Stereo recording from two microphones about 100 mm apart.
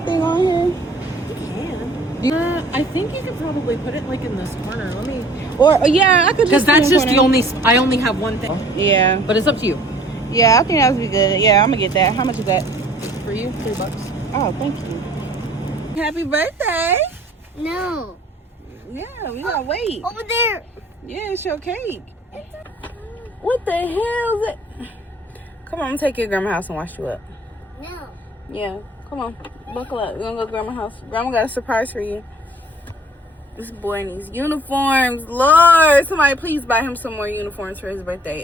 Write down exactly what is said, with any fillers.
Thing on here? You can. Uh, I think you could probably put it like in this corner. Let me. Or yeah, I could. Because that's just the only. I only have one thing. Yeah. But it's up to you. Yeah, I think that would be good. Yeah, I'm gonna get that. How much is that for you? Three bucks. Oh, thank you. Happy birthday. No. Yeah, we gotta oh, wait. Over there. Yeah, it's your cake. It's a... What the hell is it? Come on, I'm gonna take you to grandma's house and wash you up. No. Yeah, come on. Buckle up. We're gonna go to grandma's house. Grandma got a surprise for you. This boy needs uniforms. Lord, somebody please buy him some more uniforms for his birthday.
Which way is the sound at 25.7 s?
15° left (ahead or behind).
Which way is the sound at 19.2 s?
20° right (ahead or behind).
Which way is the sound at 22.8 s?
15° left (ahead or behind).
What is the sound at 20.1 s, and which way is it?
Speech, 20° right (ahead or behind).